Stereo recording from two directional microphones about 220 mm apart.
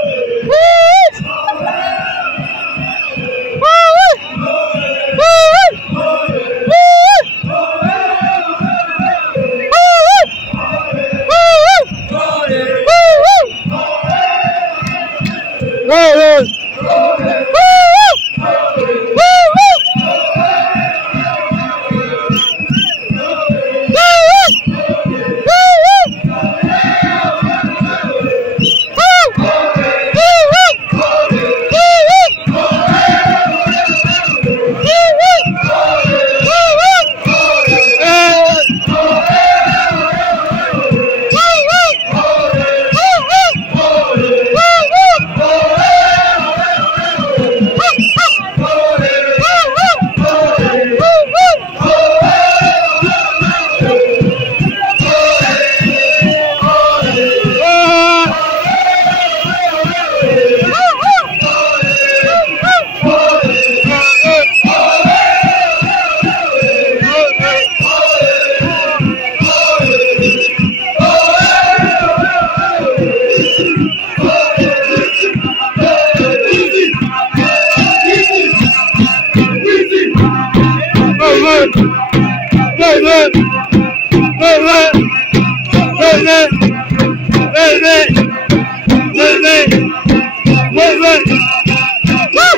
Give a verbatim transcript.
Wait, wait, wait, wait, wait.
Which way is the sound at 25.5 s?
15° right (ahead or behind).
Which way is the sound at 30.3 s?
Centre (ahead or behind).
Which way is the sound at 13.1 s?
15° right (ahead or behind).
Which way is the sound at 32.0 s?
Centre (ahead or behind).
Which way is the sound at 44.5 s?
5° left (ahead or behind).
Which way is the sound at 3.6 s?
Centre (ahead or behind).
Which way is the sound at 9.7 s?
15° right (ahead or behind).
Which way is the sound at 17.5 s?
5° right (ahead or behind).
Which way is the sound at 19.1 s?
5° right (ahead or behind).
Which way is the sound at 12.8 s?
Centre (ahead or behind).